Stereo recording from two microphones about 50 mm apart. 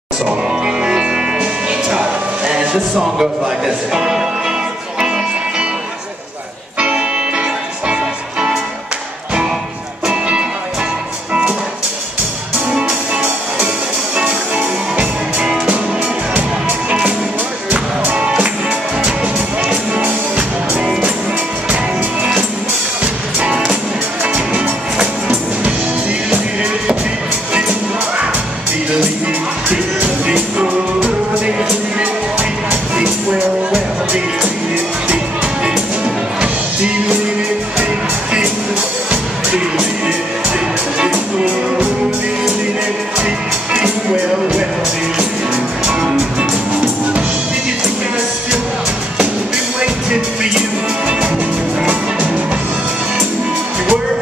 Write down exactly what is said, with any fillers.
song. And this song goes like this. For you.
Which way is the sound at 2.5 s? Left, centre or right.
Right.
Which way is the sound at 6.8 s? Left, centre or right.
Right.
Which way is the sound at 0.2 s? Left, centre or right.
Centre.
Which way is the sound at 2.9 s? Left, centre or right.
Centre.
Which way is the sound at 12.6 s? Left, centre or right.
Centre.